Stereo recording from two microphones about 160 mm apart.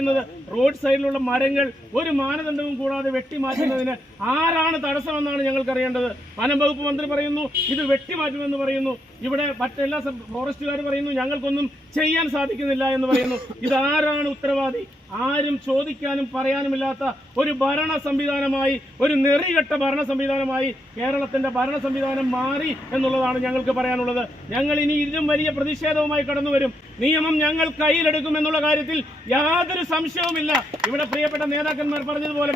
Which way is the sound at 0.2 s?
Centre (ahead or behind).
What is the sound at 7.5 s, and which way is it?
Speech, 70° right (ahead or behind).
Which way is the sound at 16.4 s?
Centre (ahead or behind).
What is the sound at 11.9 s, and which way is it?
Speech, centre (ahead or behind).